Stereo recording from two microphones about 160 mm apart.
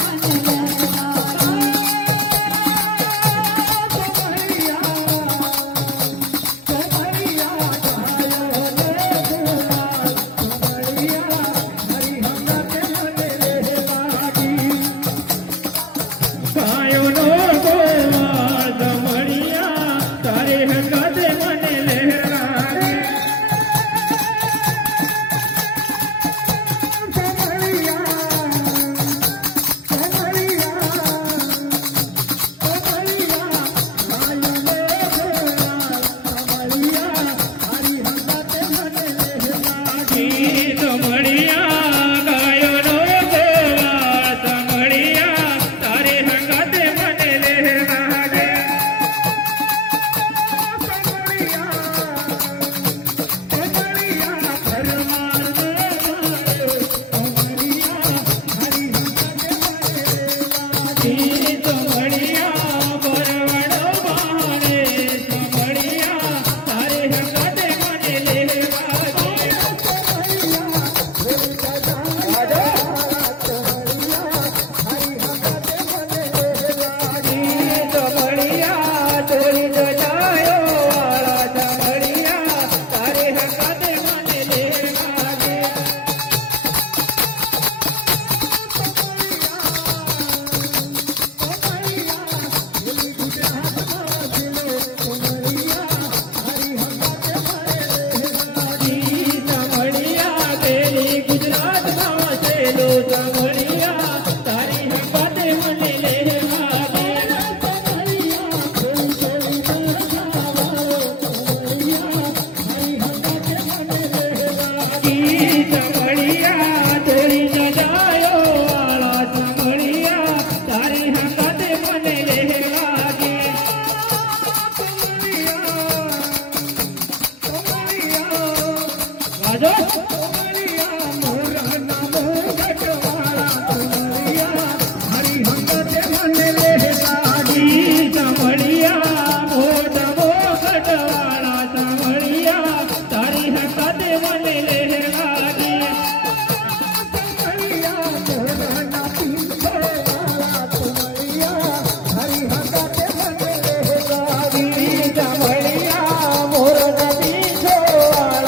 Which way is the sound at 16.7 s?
25° right (ahead or behind).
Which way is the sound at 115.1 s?
45° right (ahead or behind).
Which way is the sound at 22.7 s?
20° right (ahead or behind).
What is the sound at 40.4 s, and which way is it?
Music, 35° right (ahead or behind).